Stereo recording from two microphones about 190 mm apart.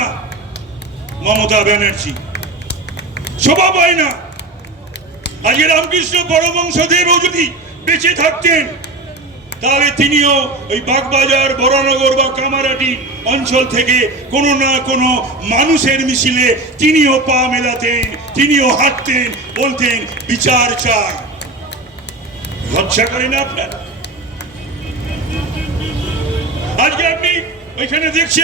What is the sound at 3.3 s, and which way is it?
A man's voice, 40° right (ahead or behind).